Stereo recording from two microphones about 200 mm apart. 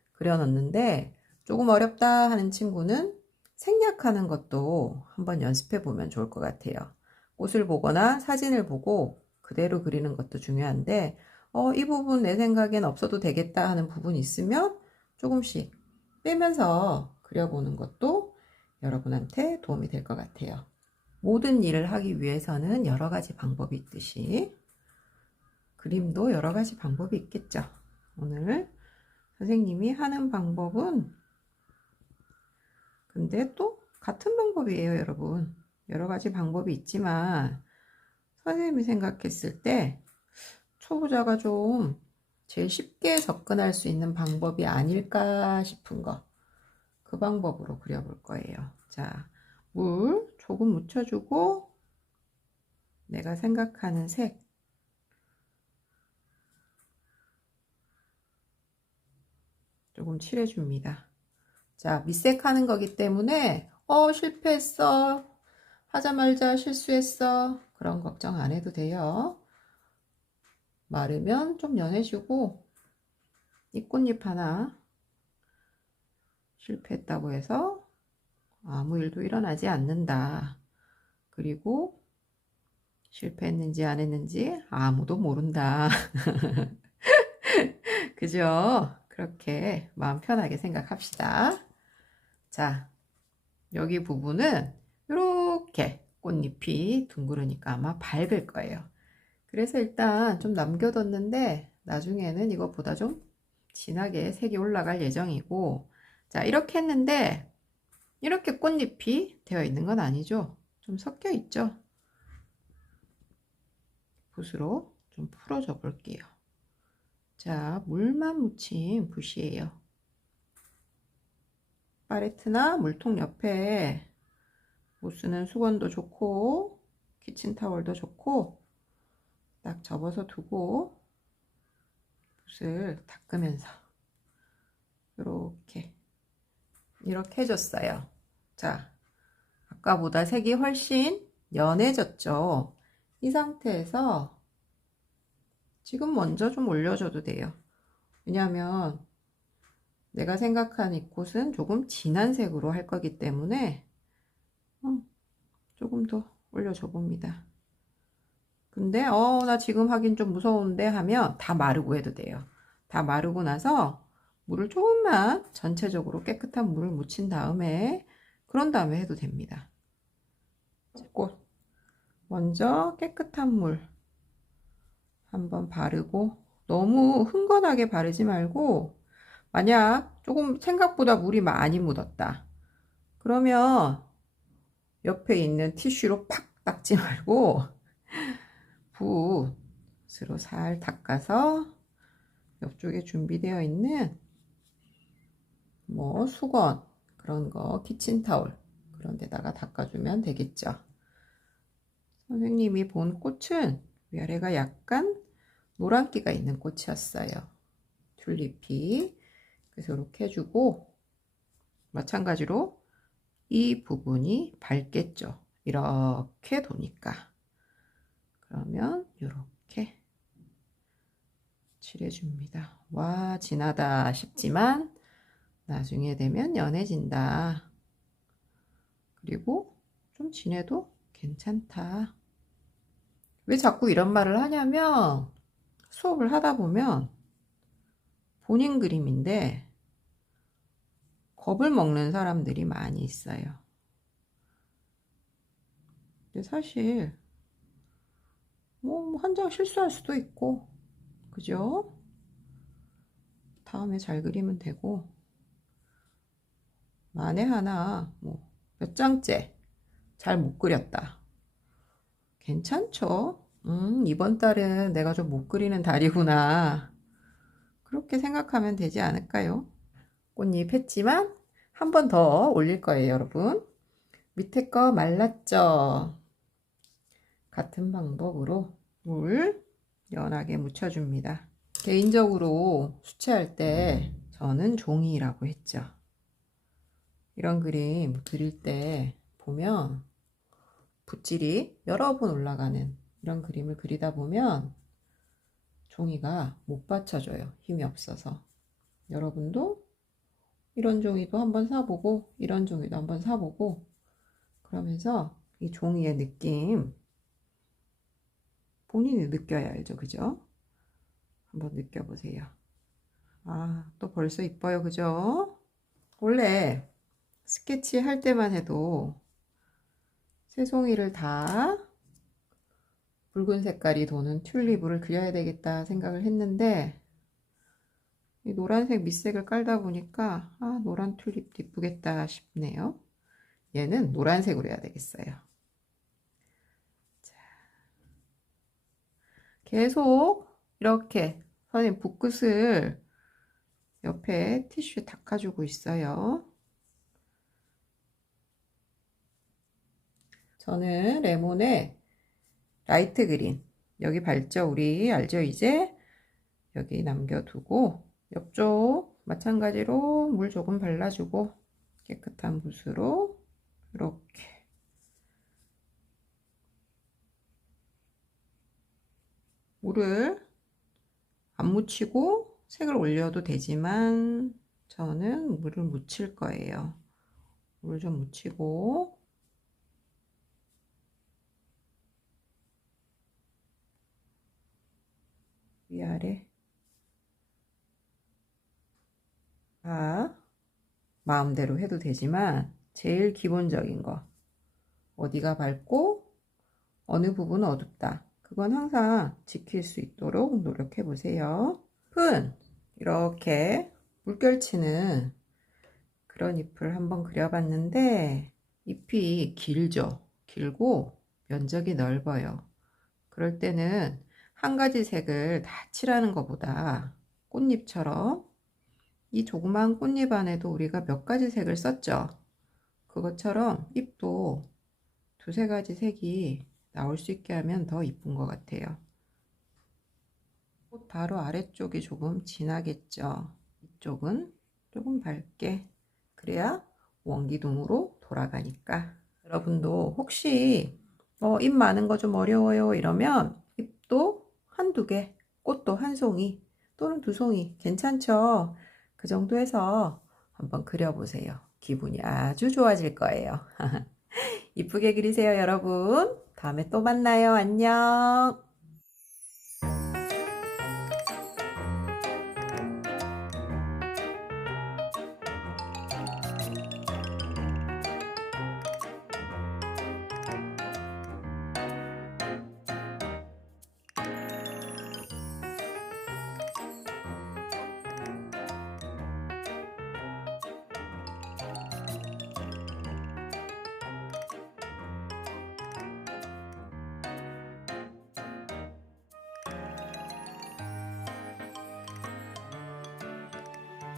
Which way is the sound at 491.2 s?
Centre (ahead or behind).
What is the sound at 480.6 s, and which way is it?
Music, centre (ahead or behind).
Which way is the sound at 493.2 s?
Centre (ahead or behind).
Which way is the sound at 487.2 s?
Centre (ahead or behind).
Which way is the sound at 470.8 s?
Centre (ahead or behind).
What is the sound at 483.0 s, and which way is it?
Music, 5° left (ahead or behind).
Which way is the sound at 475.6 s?
Centre (ahead or behind).